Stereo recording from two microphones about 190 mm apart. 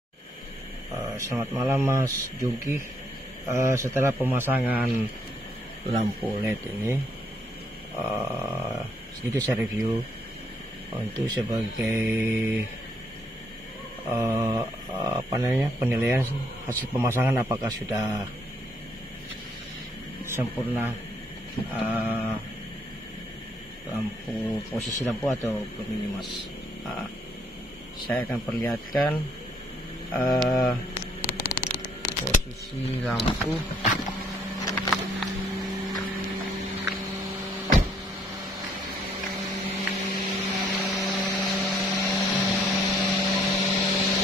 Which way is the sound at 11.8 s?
10° right (ahead or behind).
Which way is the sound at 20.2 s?
15° right (ahead or behind).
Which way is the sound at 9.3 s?
15° right (ahead or behind).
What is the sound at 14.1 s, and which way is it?
Speech, 15° right (ahead or behind).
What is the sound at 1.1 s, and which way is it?
Speech, 15° right (ahead or behind).